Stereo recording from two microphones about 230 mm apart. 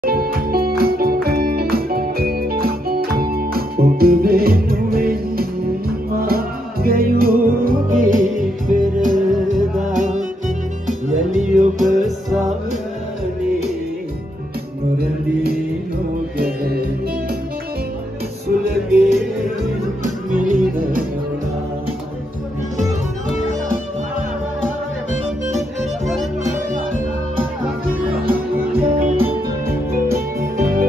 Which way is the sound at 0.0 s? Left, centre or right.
Right.